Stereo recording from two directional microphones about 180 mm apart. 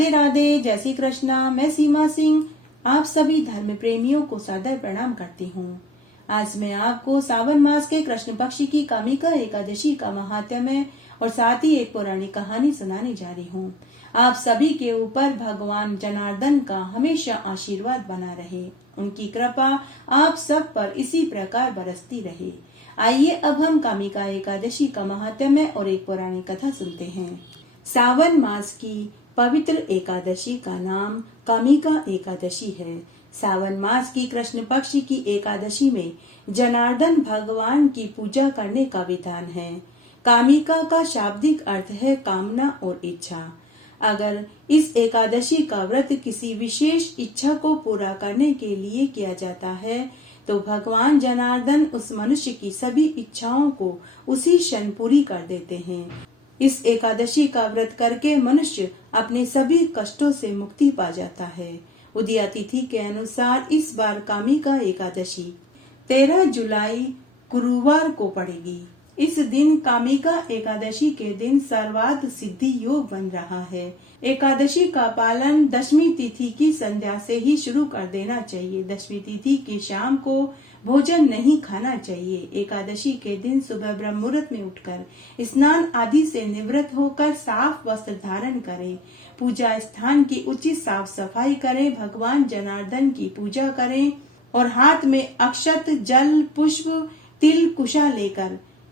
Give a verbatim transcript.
राधे, जय श्री कृष्णा। मैं सीमा सिंह आप सभी धर्म प्रेमियों को सादर प्रणाम करती हूँ। आज मैं आपको सावन मास के कृष्ण पक्ष की कामिका एकादशी का महात्म्य और साथ ही एक पौराणिक कहानी सुनाने जा रही हूँ। आप सभी के ऊपर भगवान जनार्दन का हमेशा आशीर्वाद बना रहे, उनकी कृपा आप सब पर इसी प्रकार बरसती रहे। आइए अब हम कामिका एकादशी का महात्म्य और एक पौराणिक कथा सुनते हैं। सावन मास की पवित्र एकादशी का नाम कामिका एकादशी है। सावन मास की कृष्ण पक्ष की एकादशी में जनार्दन भगवान की पूजा करने का विधान है। कामिका का शाब्दिक अर्थ है कामना और इच्छा। अगर इस एकादशी का व्रत किसी विशेष इच्छा को पूरा करने के लिए किया जाता है तो भगवान जनार्दन उस मनुष्य की सभी इच्छाओं को उसी क्षण पूरी कर देते हैं। इस एकादशी का व्रत करके मनुष्य अपने सभी कष्टों से मुक्ति पा जाता है। उदया तिथि के अनुसार इस बार कामिका एकादशी तेरह जुलाई गुरुवार को पड़ेगी। इस दिन कामिका एकादशी के दिन सर्वार्थ सिद्धि योग बन रहा है। एकादशी का पालन दशमी तिथि की संध्या से ही शुरू कर देना चाहिए। दशमी तिथि की शाम को भोजन नहीं खाना चाहिए। एकादशी के दिन सुबह ब्रह्म मुहूर्त में उठकर स्नान आदि से निवृत्त होकर साफ वस्त्र धारण करें। पूजा स्थान की उचित साफ सफाई करें। भगवान जनार्दन की पूजा करें और हाथ में अक्षत, जल, पुष्प, तिल, कुशा लेकर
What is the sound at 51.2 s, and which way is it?
Speech, 40° left (ahead or behind).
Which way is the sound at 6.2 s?
40° left (ahead or behind).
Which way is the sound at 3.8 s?
40° left (ahead or behind).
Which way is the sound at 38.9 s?
40° left (ahead or behind).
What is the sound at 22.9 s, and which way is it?
A woman's voice, 45° left (ahead or behind).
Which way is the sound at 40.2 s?
40° left (ahead or behind).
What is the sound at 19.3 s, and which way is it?
Speech, 45° left (ahead or behind).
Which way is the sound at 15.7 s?
45° left (ahead or behind).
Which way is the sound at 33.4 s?
40° left (ahead or behind).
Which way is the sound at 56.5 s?
45° left (ahead or behind).